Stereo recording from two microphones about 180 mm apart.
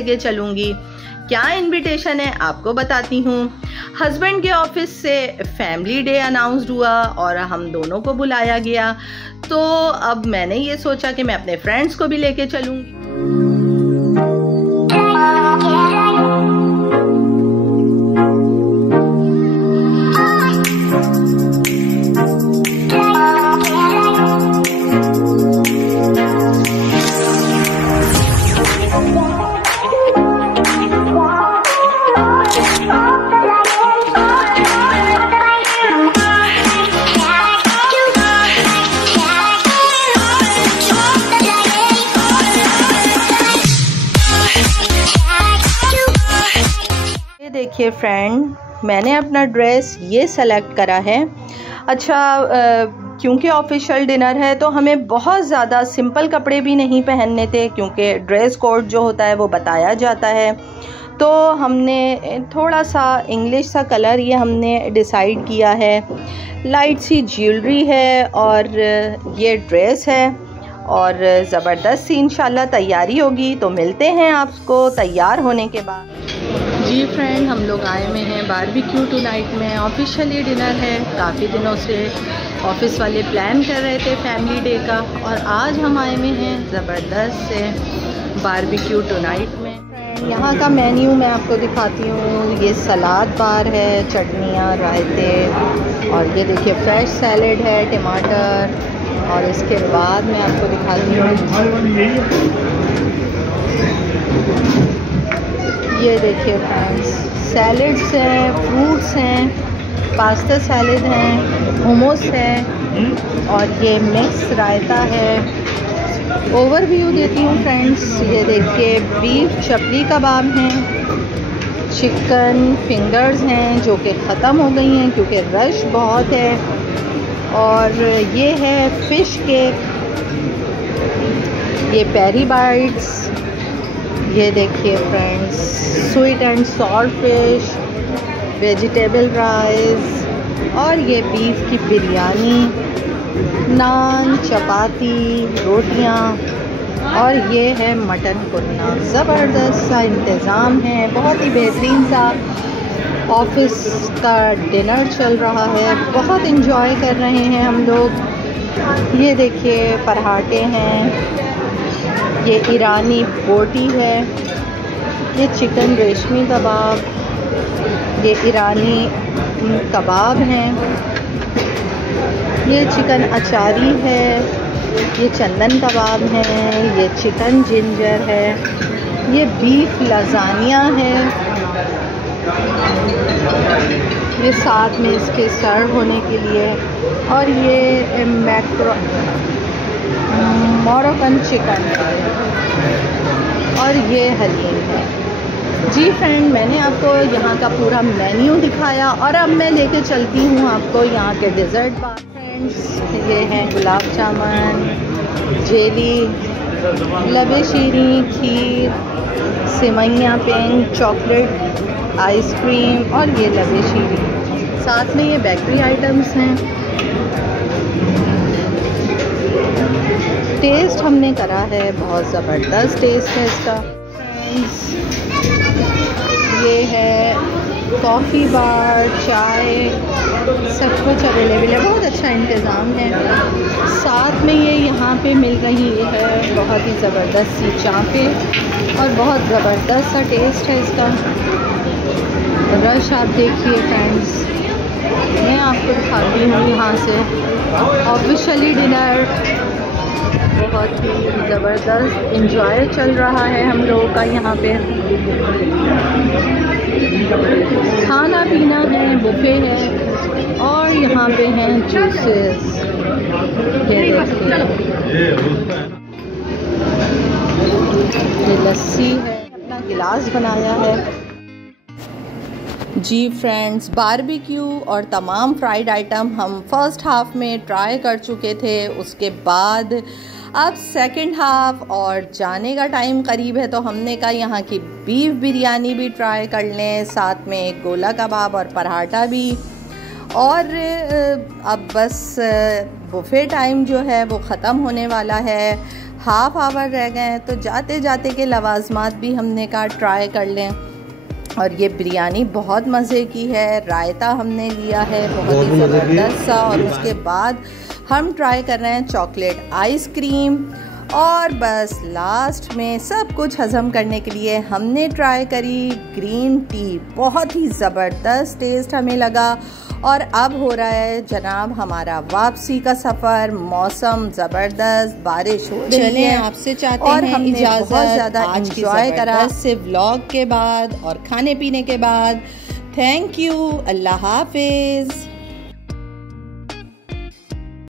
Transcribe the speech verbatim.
लेके चलूँगी। क्या इनविटेशन है आपको बताती हूँ। हस्बैंड के ऑफिस से फैमिली डे अनाउंस्ड हुआ और हम दोनों को बुलाया गया। तो अब मैंने ये सोचा कि मैं अपने फ्रेंड्स को भी लेके चलूँगी। देखिए फ्रेंड, मैंने अपना ड्रेस ये सेलेक्ट करा है। अच्छा, क्योंकि ऑफिशियल डिनर है तो हमें बहुत ज़्यादा सिंपल कपड़े भी नहीं पहनने थे, क्योंकि ड्रेस कोड जो होता है वो बताया जाता है। तो हमने थोड़ा सा इंग्लिश सा कलर ये हमने डिसाइड किया है। लाइट सी ज्वेलरी है और ये ड्रेस है और ज़बरदस्त सी इंशाल्लाह तैयारी होगी। तो मिलते हैं आपको तैयार होने के बाद। जी फ्रेंड, हम लोग आए हुए हैं बारबेक्यू टुनाइट में। ऑफिशियली डिनर है। काफ़ी दिनों से ऑफिस वाले प्लान कर रहे थे फैमिली डे का और आज हम आए हुए हैं ज़बरदस्त से बारबेक्यू टुनाइट में। यहाँ का मेन्यू मैं आपको दिखाती हूँ। ये सलाद बार है, चटनियाँ, रायते और ये देखिए फ्रेश सैलेड है, टमाटर। और इसके बाद मैं आपको दिखाती हूँ, ये देखिए फ्रेंड्स, सैलेड्स हैं, फ्रूट्स हैं, पास्ता सैलेड हैं, मोमोस है और ये मिक्स रायता है। ओवरव्यू देती हूँ फ्रेंड्स। ये देखिए बीफ चपली कबाब हैं, चिकन फिंगर्स हैं जो कि ख़त्म हो गई हैं क्योंकि रश बहुत है, और ये है फ़िश केक, ये पेरी बाइट्स, ये देखिए friends sweet and salt fish, vegetable rice और ये बीफ की बिरयानी, नान, चपाती, रोटियां और ये है मटन कुर्मा। ज़बरदस्त सा इंतज़ाम है, बहुत ही बेहतरीन सा ऑफिस का डिनर चल रहा है। बहुत इंजॉय कर रहे हैं हम लोग। ये देखिए पराठे हैं, ये ईरानी बोटी है, ये चिकन रेशमी कबाब, ये ईरानी कबाब हैं, ये चिकन अचारी है, ये चंदन कबाब हैं, ये चिकन जिंजर है, ये बीफ लजानिया है, ये साथ में इसके सर्व होने के लिए। और ये मैक्रो मोरक्कन चिकन और ये हलीम है। जी फ्रेंड, मैंने आपको यहाँ का पूरा मेन्यू दिखाया और अब मैं लेके चलती हूँ आपको यहाँ के डिज़र्ट बार। फ्रेंड्स, ये हैं गुलाब जामुन, जेली, लबे शीरी, खीर, सेवइयाँ, पिंक, चॉकलेट आइसक्रीम और ये लबे शीरी। साथ में ये बेकरी आइटम्स हैं। टेस्ट हमने करा है, बहुत ज़बरदस्त टेस्ट है इसका। फ्रेंड्स, ये है कॉफ़ी बार, चाय, सब कुछ अवेलेबल है। बहुत अच्छा इंतज़ाम है। साथ में ये यहाँ पे मिल रही है बहुत ही ज़बरदस्त सी चाँपें और बहुत ज़बरदस्त सा टेस्ट है इसका। रश आप देखिए फ्रेंड्स, मैं आपको दिखाती हूँ यहाँ से। ऑफिशियली डिनर बहुत ही ज़बरदस्त इंजॉय चल रहा है हम लोगों का यहाँ पे। खाना पीना है, बुफे है और यहाँ पे हैं जूसेस। ये ये लस्सी है, अपना गिलास बनाया है। जी फ्रेंड्स, बारबेक्यू और तमाम फ्राइड आइटम हम फर्स्ट हाफ में ट्राई कर चुके थे। उसके बाद अब सेकंड हाफ और जाने का टाइम करीब है, तो हमने कहा यहाँ की बीफ बिरयानी भी ट्राई कर लें, साथ में गोला कबाब और पराठा भी। और अब बस बुफे टाइम जो है वो ख़त्म होने वाला है, हाफ आवर रह गए हैं, तो जाते जाते के लवाजमात भी हमने कहा ट्राई कर लें। और ये बिरयानी बहुत मज़े की है। रायता हमने लिया है बहुत ही ज़बरदस्त सा, और उसके बाद हम ट्राई कर रहे हैं चॉकलेट आइसक्रीम। और बस लास्ट में सब कुछ हज़म करने के लिए हमने ट्राई करी ग्रीन टी। बहुत ही ज़बरदस्त टेस्ट हमें लगा। और अब हो रहा है जनाब हमारा वापसी का सफ़र। मौसम ज़बरदस्त, बारिश हो रही है, आपसे चाहते और हैं हमने बहुत ज़्यादा एंजॉय करा से व्लॉग के बाद और खाने पीने के बाद। थैंक यू, अल्लाह हाफिज़।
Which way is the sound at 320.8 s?
15° right (ahead or behind).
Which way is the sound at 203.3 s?
15° left (ahead or behind).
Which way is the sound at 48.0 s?
Centre (ahead or behind).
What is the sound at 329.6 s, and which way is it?
Speech, 40° right (ahead or behind).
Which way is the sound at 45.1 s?
Centre (ahead or behind).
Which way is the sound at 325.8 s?
45° right (ahead or behind).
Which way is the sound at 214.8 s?
20° left (ahead or behind).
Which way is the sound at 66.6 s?
5° left (ahead or behind).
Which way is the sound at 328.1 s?
20° right (ahead or behind).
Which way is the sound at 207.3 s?
25° left (ahead or behind).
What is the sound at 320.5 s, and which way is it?
A woman's voice, centre (ahead or behind).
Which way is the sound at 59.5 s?
5° right (ahead or behind).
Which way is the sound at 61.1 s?
5° left (ahead or behind).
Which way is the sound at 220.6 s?
20° left (ahead or behind).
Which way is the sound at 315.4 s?
15° right (ahead or behind).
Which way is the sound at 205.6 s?
20° left (ahead or behind).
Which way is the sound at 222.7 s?
25° left (ahead or behind).